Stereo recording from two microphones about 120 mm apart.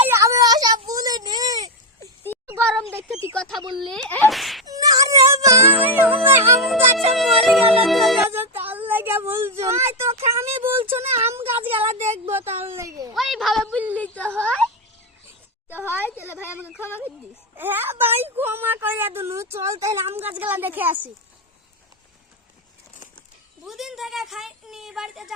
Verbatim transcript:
আমি ওসব বলিনি। গরম দেখতে তুই কথা বললি? না রে ভাই, আম গাছে মরে গেল তো তার লাগে বলছো। ভাই তোকে আমি বলছো না আম গাছ গেলা দেখবো তার লাগে। ওই ভাবে বললি তো হয় তো হয় তাহলে ভাই আমাকে ক্ষমা করে দিস। হ্যাঁ ভাই ক্ষমা করে দিনু, চল তাহলে আম গাছ গেলা দেখে আসি। দুদিন থেকে খাইনি বাড়িতে।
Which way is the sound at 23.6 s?
5° right (ahead or behind).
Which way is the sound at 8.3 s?
20° right (ahead or behind).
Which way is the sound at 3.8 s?
5° left (ahead or behind).